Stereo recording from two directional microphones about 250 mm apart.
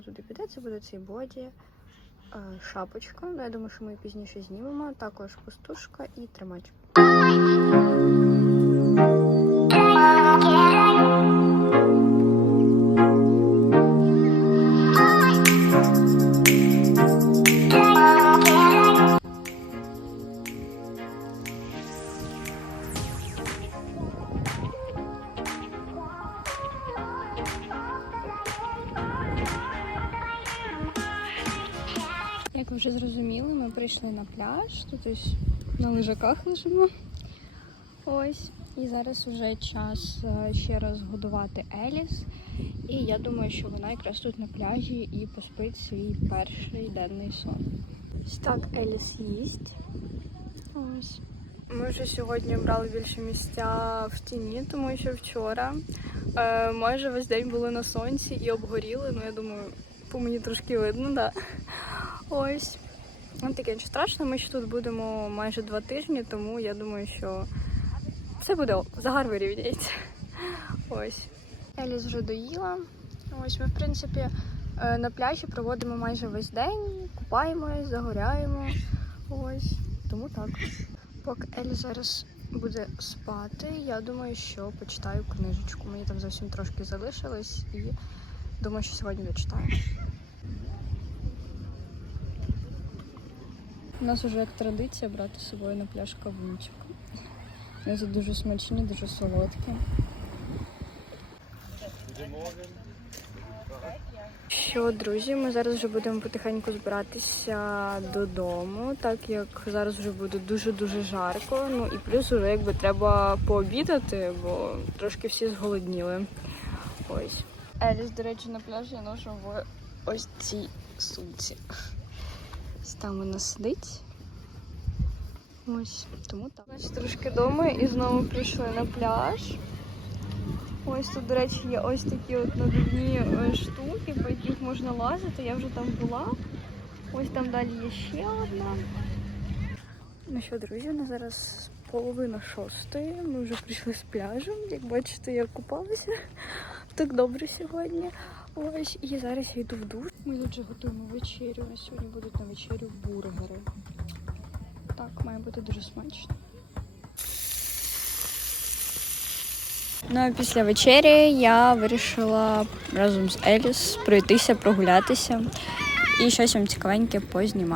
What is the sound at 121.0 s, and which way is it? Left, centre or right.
Speech, centre.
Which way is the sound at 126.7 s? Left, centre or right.
Centre.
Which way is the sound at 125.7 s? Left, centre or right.
Centre.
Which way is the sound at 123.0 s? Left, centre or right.
Centre.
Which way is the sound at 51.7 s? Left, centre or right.
Centre.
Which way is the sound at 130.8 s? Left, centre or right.
Centre.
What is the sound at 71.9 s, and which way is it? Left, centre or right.
Speech, centre.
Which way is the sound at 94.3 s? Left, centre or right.
Left.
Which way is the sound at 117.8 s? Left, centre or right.
Centre.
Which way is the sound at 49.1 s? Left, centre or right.
Centre.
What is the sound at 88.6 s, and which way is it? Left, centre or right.
Speech, centre.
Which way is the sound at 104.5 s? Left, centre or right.
Centre.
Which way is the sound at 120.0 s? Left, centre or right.
Centre.